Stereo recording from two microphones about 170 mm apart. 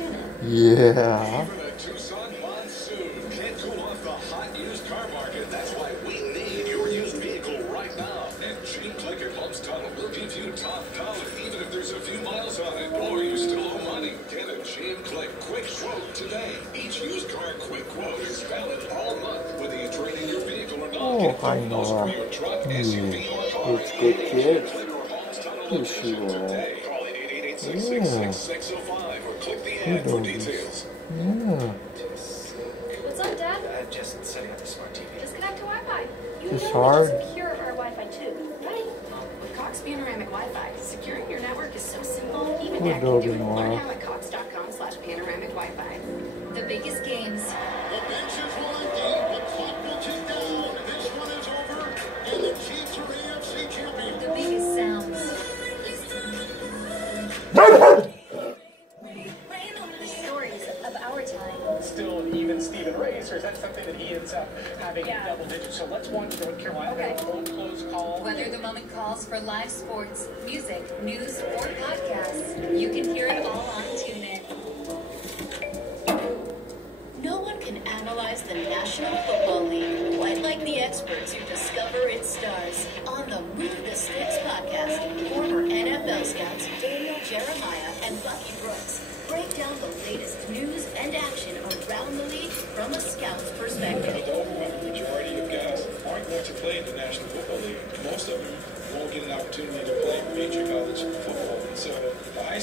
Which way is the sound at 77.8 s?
40° left (ahead or behind).